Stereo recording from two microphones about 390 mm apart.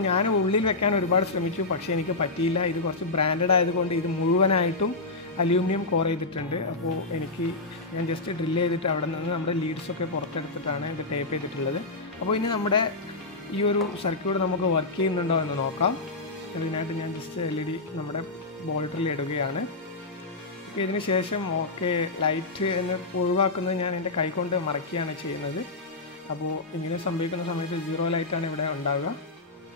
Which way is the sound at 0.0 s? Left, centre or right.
Left.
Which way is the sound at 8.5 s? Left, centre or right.
Left.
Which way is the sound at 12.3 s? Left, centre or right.
Left.